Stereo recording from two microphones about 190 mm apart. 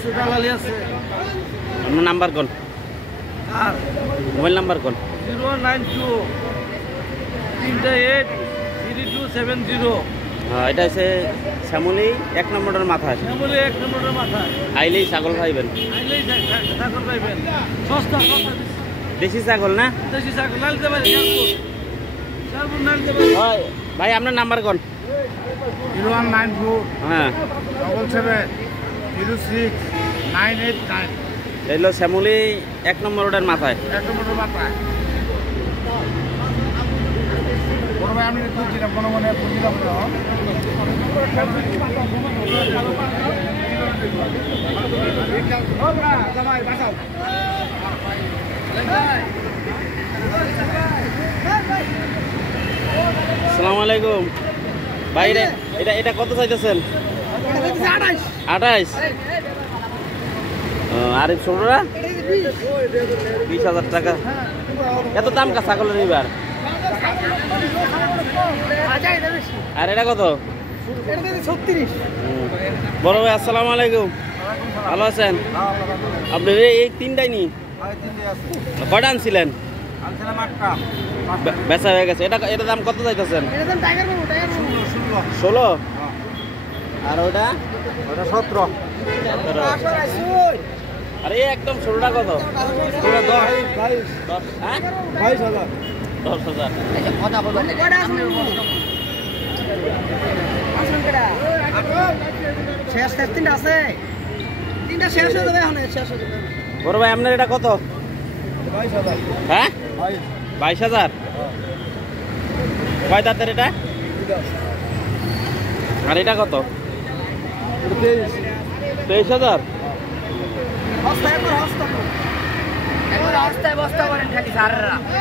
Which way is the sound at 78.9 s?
5° right (ahead or behind).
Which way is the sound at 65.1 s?
5° right (ahead or behind).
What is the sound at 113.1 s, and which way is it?
Speech, centre (ahead or behind).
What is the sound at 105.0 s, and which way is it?
Speech, 70° right (ahead or behind).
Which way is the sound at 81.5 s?
5° right (ahead or behind).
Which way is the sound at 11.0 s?
10° right (ahead or behind).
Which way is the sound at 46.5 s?
65° right (ahead or behind).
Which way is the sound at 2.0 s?
Centre (ahead or behind).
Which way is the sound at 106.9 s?
10° right (ahead or behind).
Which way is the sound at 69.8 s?
5° left (ahead or behind).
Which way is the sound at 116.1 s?
10° right (ahead or behind).